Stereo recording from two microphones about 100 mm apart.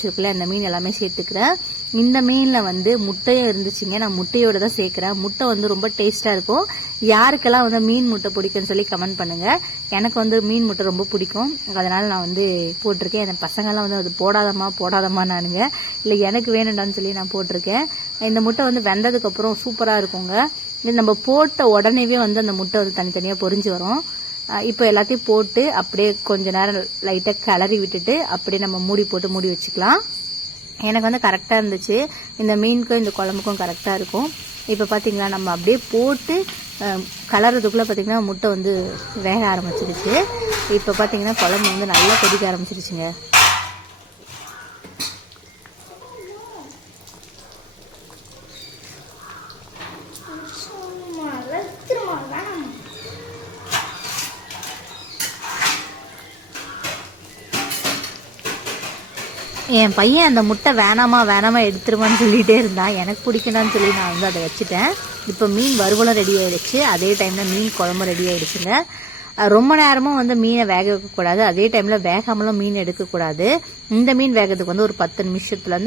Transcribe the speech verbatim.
இருக்குல்ல அந்த மீன் எல்லாமே சேர்த்துக்கிறேன். இந்த மீனில் வந்து முட்டையும் இருந்துச்சுங்க, நான் முட்டையோட தான் சேர்க்குறேன். முட்டை வந்து ரொம்ப டேஸ்ட்டாக இருக்கும். யாருக்கெல்லாம் வந்து மீன் முட்டை பிடிக்குன்னு சொல்லி கமெண்ட் பண்ணுங்கள். எனக்கு வந்து மீன் முட்டை ரொம்ப பிடிக்கும், அதனால் நான் வந்து போட்டிருக்கேன். என் பசங்கள்லாம் வந்து அது போடாதம்மா போடாதம்மா நானுங்க, இல்லை எனக்கு வேணுண்டான்னு சொல்லி நான் போட்டிருக்கேன். இந்த முட்டை வந்து வெந்ததுக்கப்புறம் சூப்பராக இருக்குங்க. இது நம்ம போட்ட உடனேவே வந்து அந்த முட்டை வந்து தனித்தனியாக பொரிஞ்சு வரும். இப்போ எல்லாத்தையும் போட்டு அப்படியே கொஞ்ச நேரம் லைட்டாக கிளறி விட்டுட்டு அப்படியே நம்ம மூடி போட்டு மூடி வச்சுக்கலாம். எனக்கு வந்து கரெக்டாக இருந்துச்சு, இந்த மீனுக்கும் இந்த குழம்புக்கும் கரெக்டாக இருக்கும். இப்போ பார்த்தீங்களா நம்ம அப்படியே போட்டு கலர்றதுக்குள்ளே பார்த்தீங்கன்னா முட்டை வந்து வேக ஆரம்பிச்சிருச்சு. இப்போ பார்த்தீங்கன்னா குழம்பு வந்து நல்லா கொதிக்க ஆரம்பிச்சிருச்சுங்க. என் பையன் அந்த முட்டை வேணாமா வேணாமா எடுத்துருவான்னு சொல்லிகிட்டே இருந்தான். எனக்கு பிடிக்கணும்னு சொல்லி நான் வந்து அதை வச்சுட்டேன். இப்போ மீன் வறுவலும் ரெடி ஆகிடுச்சு, அதே டைமில் மீன் குழம்பும் ரெடி ஆகிடுச்சுங்க. ரொம்ப நேரமும் வந்து மீனை வேக வைக்கக்கூடாது, அதே டைமில் வேகாமலும் மீன் எடுக்கக்கூடாது. இந்த மீன் வேகிறதுக்கு வந்து ஒரு பத்து நிமிஷத்துலேருந்து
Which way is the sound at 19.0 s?
30° right (ahead or behind).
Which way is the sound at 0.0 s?
30° right (ahead or behind).